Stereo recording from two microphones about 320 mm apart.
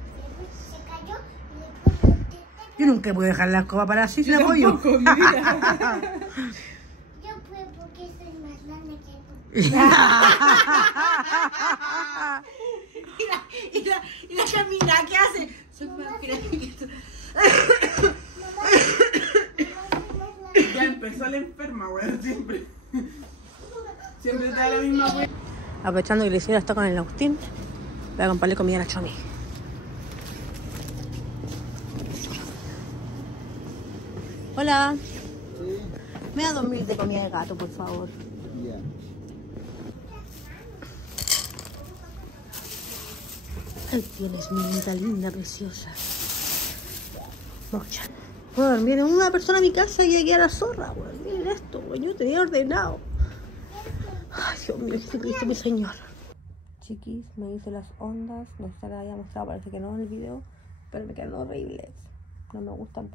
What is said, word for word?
Yo nunca puedo dejar la escoba para así, se la apoyo. Yo puedo porque soy más grande que tú. y, la, y, la, y la camina, ¿qué hace? Soy más grande que tú. Ya empezó la enferma, weón, siempre. Siempre te da la misma, weón. Aprovechando que la Isidora está con el Agustín, voy a comprarle comida a la Chomi. Hola. Sí. Me da dos mil de comida de gato, por favor. Yeah. Ay, tienes mi linda, linda, preciosa. Mocha. Bueno, viene una persona a mi casa y aquí a la zorra, bueno. Miren esto, bueno, yo tenía ordenado. Ay, Dios mío, ¿qué dice mi señor? Chiquis, me hice las ondas. No se las había mostrado, parece que no en el video. Pero me quedan horribles. No me gustan.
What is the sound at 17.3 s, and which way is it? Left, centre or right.
Cough, centre.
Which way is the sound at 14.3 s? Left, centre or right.
Right.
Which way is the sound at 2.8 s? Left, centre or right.
Centre.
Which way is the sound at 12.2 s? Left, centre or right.
Centre.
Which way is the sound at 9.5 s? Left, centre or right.
Centre.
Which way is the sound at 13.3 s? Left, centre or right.
Right.